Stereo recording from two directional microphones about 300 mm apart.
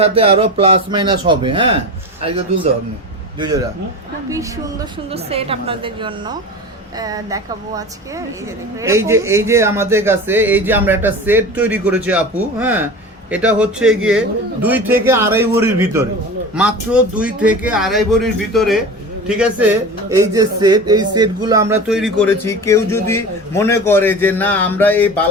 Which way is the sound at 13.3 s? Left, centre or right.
Centre.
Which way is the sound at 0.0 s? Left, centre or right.
Centre.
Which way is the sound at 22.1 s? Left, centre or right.
Centre.